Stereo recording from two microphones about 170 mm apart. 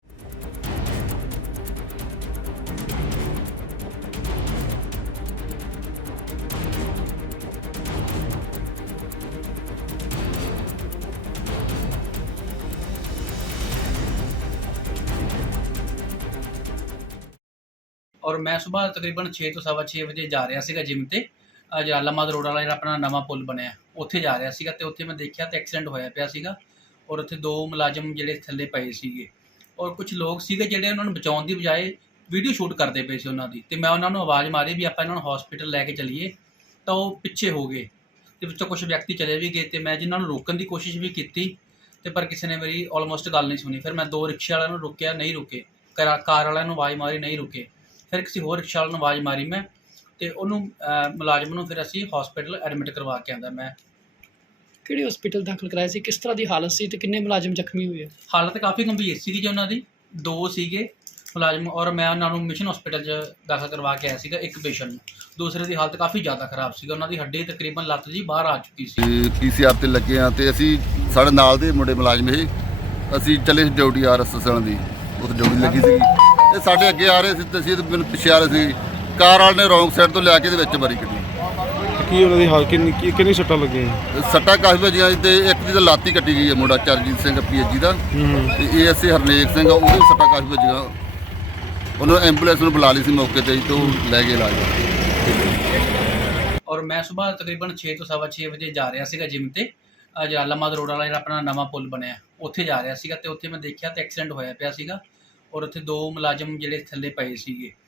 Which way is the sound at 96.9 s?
35° left (ahead or behind).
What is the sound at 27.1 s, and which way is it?
Speech, 30° left (ahead or behind).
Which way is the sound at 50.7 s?
35° left (ahead or behind).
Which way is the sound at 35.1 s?
35° left (ahead or behind).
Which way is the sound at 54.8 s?
10° left (ahead or behind).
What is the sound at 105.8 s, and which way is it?
Speech, 30° left (ahead or behind).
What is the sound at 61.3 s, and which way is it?
Speech, 30° left (ahead or behind).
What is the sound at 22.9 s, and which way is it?
Speech, 35° left (ahead or behind).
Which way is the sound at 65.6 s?
35° left (ahead or behind).